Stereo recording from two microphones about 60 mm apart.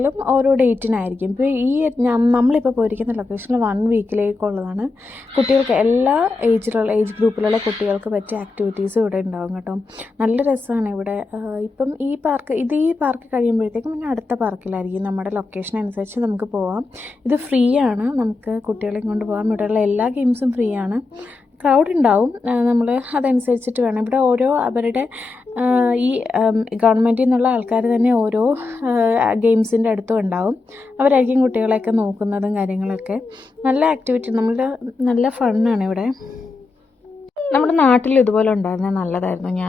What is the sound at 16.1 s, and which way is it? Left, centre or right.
A woman's voice, right.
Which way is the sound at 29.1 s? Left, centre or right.
Right.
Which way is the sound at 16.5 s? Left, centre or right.
Right.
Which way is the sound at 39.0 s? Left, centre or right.
Left.